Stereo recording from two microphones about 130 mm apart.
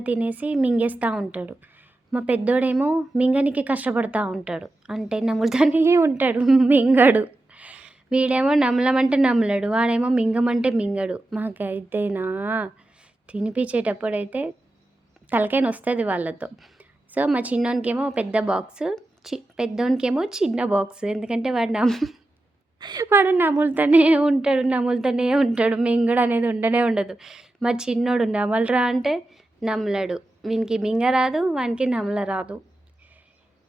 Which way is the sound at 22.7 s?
30° right (ahead or behind).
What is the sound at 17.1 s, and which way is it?
A woman's voice, 10° right (ahead or behind).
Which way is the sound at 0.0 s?
10° right (ahead or behind).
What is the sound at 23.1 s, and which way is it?
A woman's voice, 15° right (ahead or behind).